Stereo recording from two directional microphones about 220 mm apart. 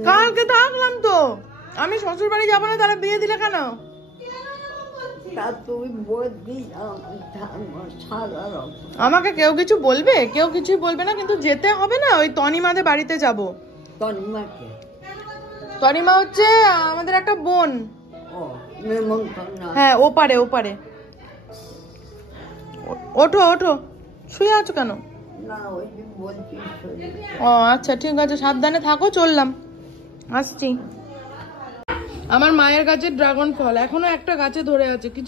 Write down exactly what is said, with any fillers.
কালকে থাকলাম তো আমি শ্বশুর বাড়ি যাবো না, তারা বিয়ে দিলে কেন? আমাকে কেউ কিছু বলবে? কেউ কিছুই বলবে না, কিন্তু যেতে হবে না। ওই তনিমাদের বাড়িতে যাবো। তনিমা হচ্ছে আমাদের একটা বোন। হ্যাঁ ওপারে ওপারে। ওঠো ওঠো, শুয়ে আছো কেন? ও আচ্ছা ঠিক আছে, সাবধানে থাকো, চললাম, আসছি। আমার মায়ের গাছের ড্রাগন ফল এখনো একটা গাছে ধরে আছে।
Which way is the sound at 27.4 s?
15° left (ahead or behind).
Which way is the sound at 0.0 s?
10° left (ahead or behind).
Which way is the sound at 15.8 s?
20° left (ahead or behind).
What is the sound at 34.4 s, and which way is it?
A woman's voice, 5° right (ahead or behind).